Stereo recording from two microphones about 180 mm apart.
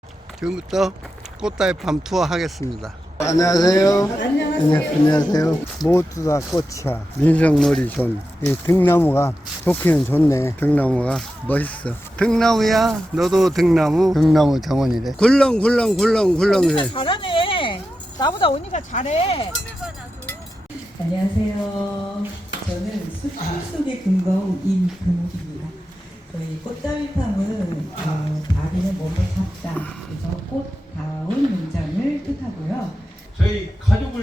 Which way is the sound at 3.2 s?
15° left (ahead or behind).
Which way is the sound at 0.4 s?
5° right (ahead or behind).